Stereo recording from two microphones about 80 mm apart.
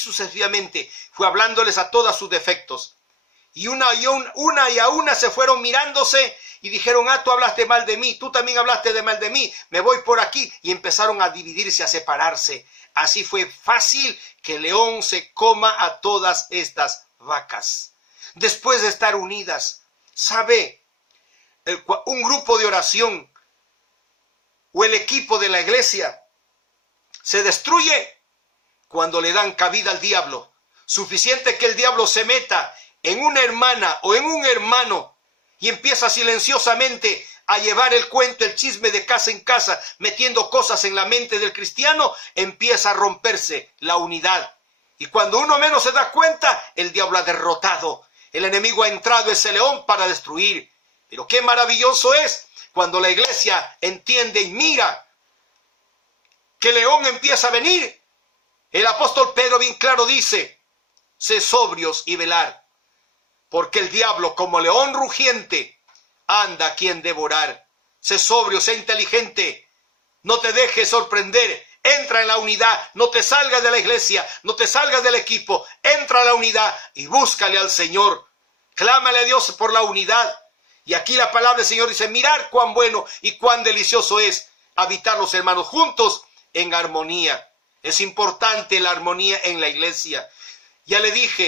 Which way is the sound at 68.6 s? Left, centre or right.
Left.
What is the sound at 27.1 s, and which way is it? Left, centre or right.
A man's voice, left.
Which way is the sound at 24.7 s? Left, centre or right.
Left.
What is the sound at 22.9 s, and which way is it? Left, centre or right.
A man's voice, left.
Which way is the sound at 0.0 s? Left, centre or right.
Left.